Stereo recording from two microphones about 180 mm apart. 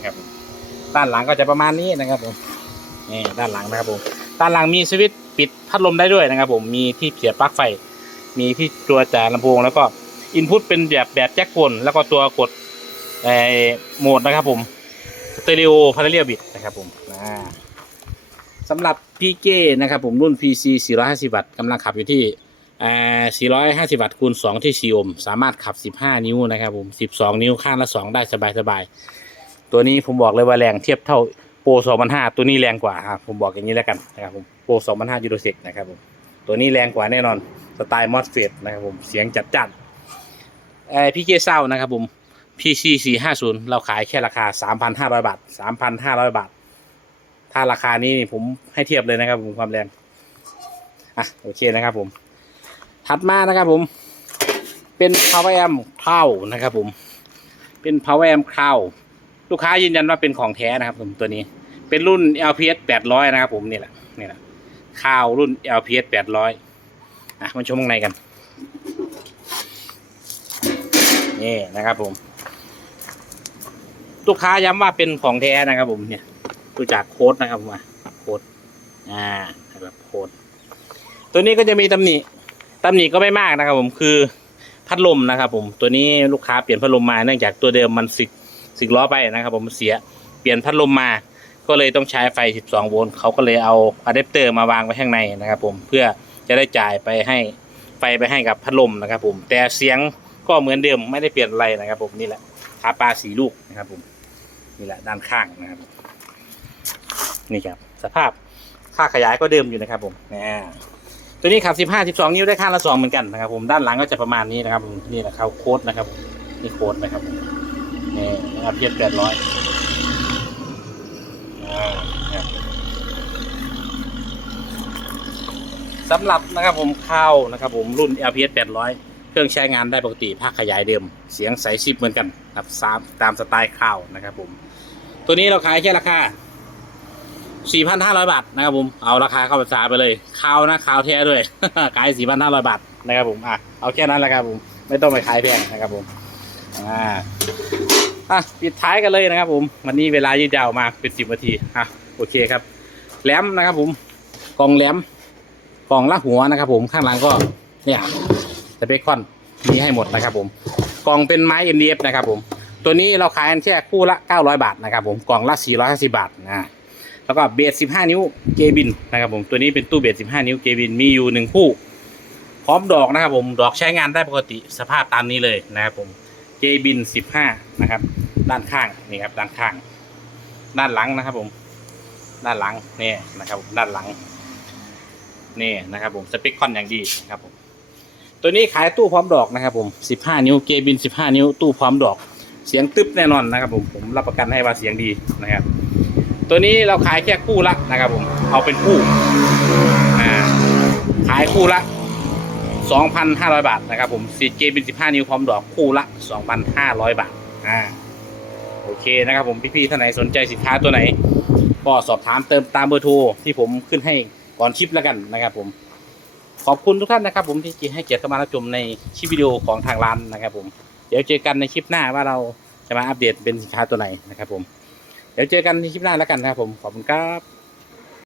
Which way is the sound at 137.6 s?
30° left (ahead or behind).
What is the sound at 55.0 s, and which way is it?
Speech, 20° left (ahead or behind).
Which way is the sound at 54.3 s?
10° left (ahead or behind).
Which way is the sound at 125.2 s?
25° left (ahead or behind).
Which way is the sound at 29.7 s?
15° left (ahead or behind).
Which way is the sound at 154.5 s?
30° left (ahead or behind).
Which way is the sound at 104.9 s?
15° left (ahead or behind).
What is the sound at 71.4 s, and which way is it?
Speech, 10° left (ahead or behind).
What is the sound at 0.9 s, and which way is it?
Speech, 10° left (ahead or behind).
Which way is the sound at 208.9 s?
10° left (ahead or behind).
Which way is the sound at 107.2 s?
10° right (ahead or behind).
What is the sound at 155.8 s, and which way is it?
Speech, 15° left (ahead or behind).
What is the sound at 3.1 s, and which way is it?
Speech, centre (ahead or behind).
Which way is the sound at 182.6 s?
5° right (ahead or behind).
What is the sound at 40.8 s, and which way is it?
Speech, 10° left (ahead or behind).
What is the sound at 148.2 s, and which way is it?
Speech, 15° left (ahead or behind).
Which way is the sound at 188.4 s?
5° left (ahead or behind).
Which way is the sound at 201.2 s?
5° left (ahead or behind).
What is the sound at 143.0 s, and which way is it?
Speech, 10° left (ahead or behind).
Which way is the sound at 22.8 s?
35° left (ahead or behind).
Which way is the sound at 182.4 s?
5° right (ahead or behind).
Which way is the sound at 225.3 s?
20° left (ahead or behind).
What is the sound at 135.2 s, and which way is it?
Speech, 35° left (ahead or behind).